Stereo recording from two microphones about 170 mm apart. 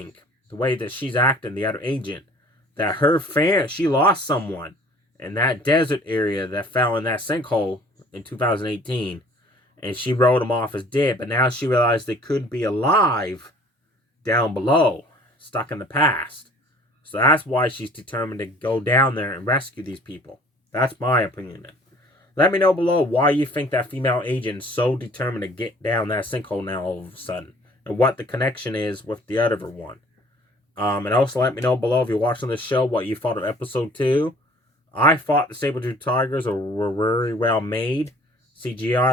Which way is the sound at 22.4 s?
25° left (ahead or behind).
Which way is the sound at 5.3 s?
25° left (ahead or behind).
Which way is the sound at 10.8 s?
30° left (ahead or behind).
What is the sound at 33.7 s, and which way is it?
Speech, 30° left (ahead or behind).